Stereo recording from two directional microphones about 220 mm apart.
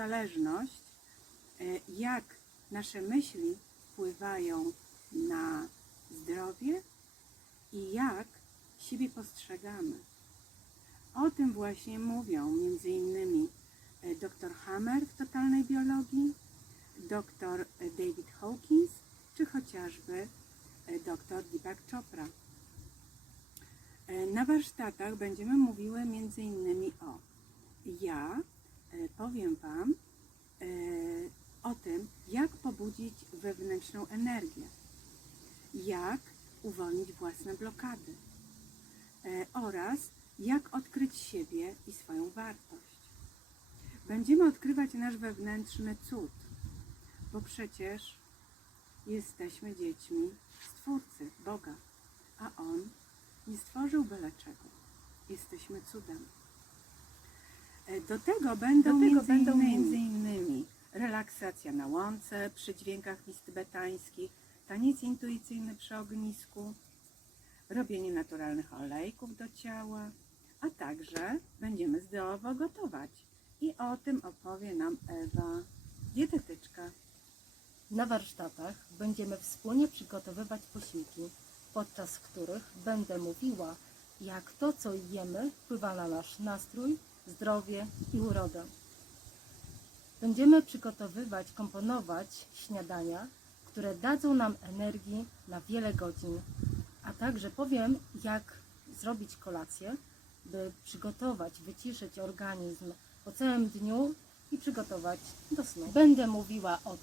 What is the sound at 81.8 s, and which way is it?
Speech, centre (ahead or behind).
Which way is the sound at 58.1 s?
Centre (ahead or behind).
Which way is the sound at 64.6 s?
Centre (ahead or behind).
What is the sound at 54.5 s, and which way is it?
Speech, 5° left (ahead or behind).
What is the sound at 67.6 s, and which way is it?
Speech, centre (ahead or behind).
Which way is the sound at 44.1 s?
5° left (ahead or behind).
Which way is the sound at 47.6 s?
Centre (ahead or behind).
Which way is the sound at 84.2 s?
15° right (ahead or behind).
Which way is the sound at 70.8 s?
Centre (ahead or behind).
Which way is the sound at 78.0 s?
15° right (ahead or behind).